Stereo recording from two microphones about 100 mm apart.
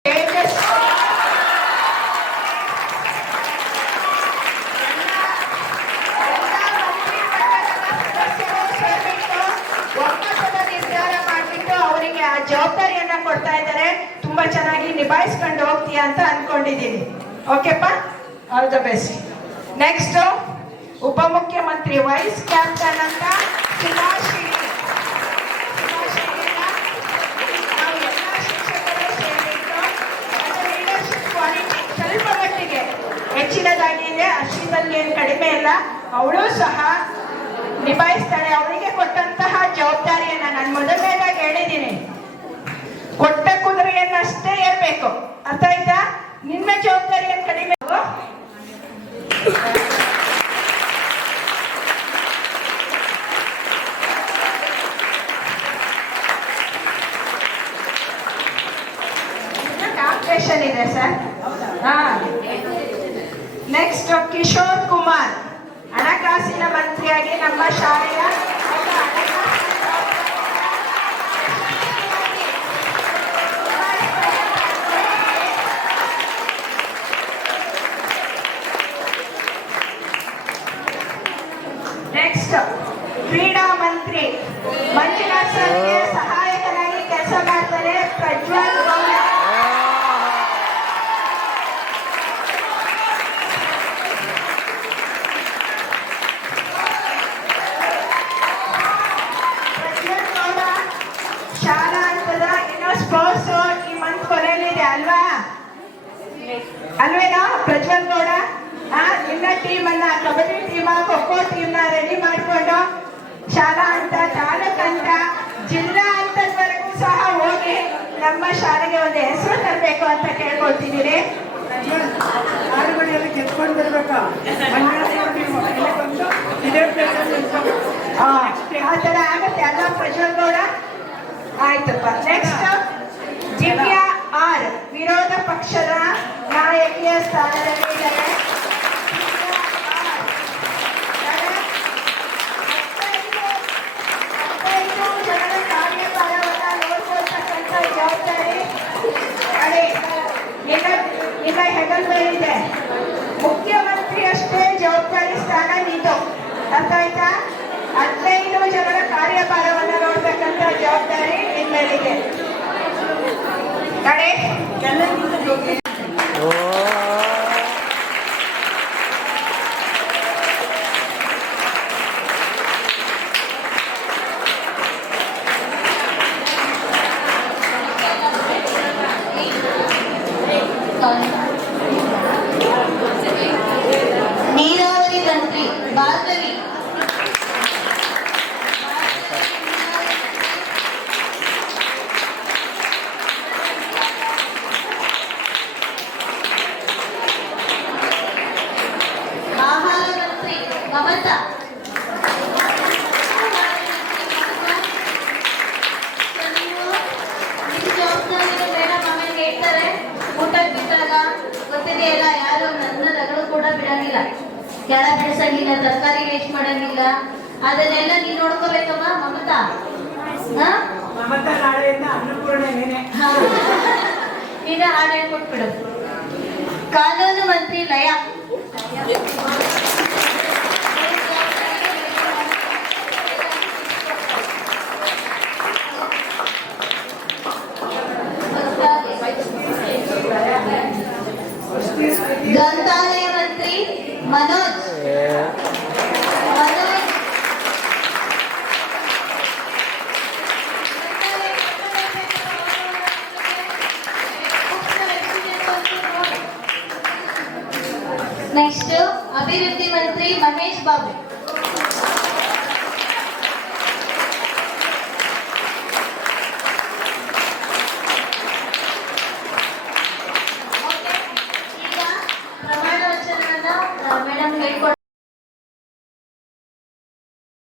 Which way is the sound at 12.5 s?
Centre (ahead or behind).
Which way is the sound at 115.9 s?
Centre (ahead or behind).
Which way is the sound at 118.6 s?
Centre (ahead or behind).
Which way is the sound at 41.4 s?
Centre (ahead or behind).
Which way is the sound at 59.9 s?
10° left (ahead or behind).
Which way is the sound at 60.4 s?
Centre (ahead or behind).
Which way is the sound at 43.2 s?
Centre (ahead or behind).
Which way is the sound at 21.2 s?
Centre (ahead or behind).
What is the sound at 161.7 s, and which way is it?
Chatter, centre (ahead or behind).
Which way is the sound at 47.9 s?
15° left (ahead or behind).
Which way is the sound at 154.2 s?
30° left (ahead or behind).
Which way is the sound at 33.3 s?
Centre (ahead or behind).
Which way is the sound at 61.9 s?
15° left (ahead or behind).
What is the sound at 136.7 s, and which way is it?
A child's voice, 30° left (ahead or behind).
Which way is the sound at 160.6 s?
Centre (ahead or behind).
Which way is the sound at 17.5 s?
Centre (ahead or behind).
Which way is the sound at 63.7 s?
5° left (ahead or behind).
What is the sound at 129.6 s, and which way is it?
A woman's voice, centre (ahead or behind).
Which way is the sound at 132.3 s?
Centre (ahead or behind).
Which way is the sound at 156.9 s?
30° left (ahead or behind).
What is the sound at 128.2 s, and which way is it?
A woman's voice, 15° right (ahead or behind).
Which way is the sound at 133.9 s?
Centre (ahead or behind).